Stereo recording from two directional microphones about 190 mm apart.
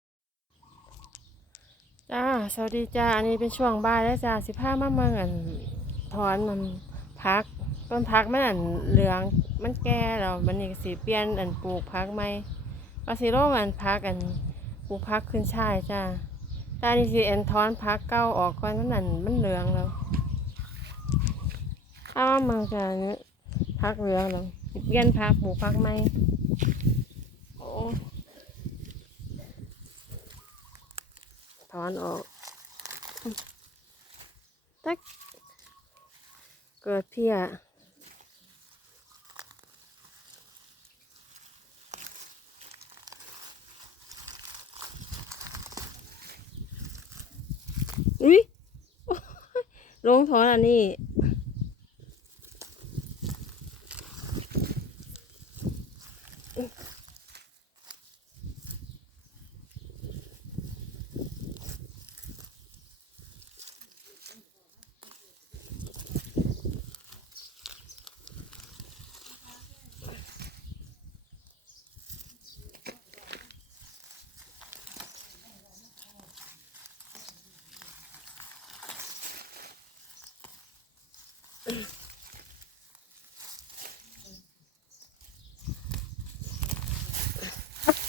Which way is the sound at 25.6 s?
20° left (ahead or behind).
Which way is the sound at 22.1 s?
15° left (ahead or behind).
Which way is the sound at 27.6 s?
25° left (ahead or behind).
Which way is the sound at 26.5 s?
40° right (ahead or behind).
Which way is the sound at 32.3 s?
15° right (ahead or behind).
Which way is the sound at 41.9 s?
40° right (ahead or behind).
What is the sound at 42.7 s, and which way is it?
Crumpling, 30° right (ahead or behind).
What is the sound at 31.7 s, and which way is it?
Speech, 15° left (ahead or behind).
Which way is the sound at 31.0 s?
30° right (ahead or behind).